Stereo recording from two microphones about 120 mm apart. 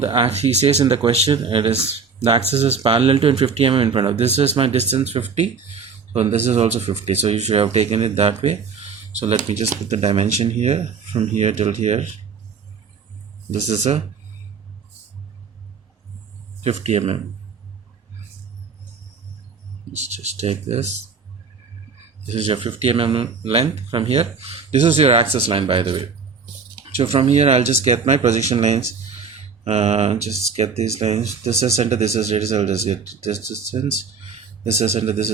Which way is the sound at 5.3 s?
65° right (ahead or behind).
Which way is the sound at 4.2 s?
60° right (ahead or behind).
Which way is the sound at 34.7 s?
60° right (ahead or behind).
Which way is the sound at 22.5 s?
45° right (ahead or behind).